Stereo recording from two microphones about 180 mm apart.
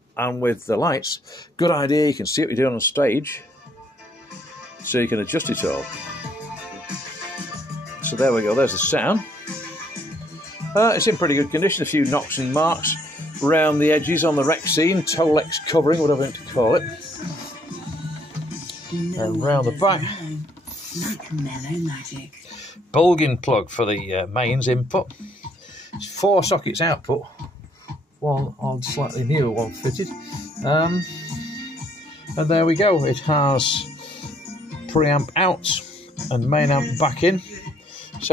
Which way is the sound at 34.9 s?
35° left (ahead or behind).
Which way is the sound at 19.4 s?
15° left (ahead or behind).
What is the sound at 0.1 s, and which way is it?
Speech, 10° left (ahead or behind).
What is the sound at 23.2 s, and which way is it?
Speech, 40° left (ahead or behind).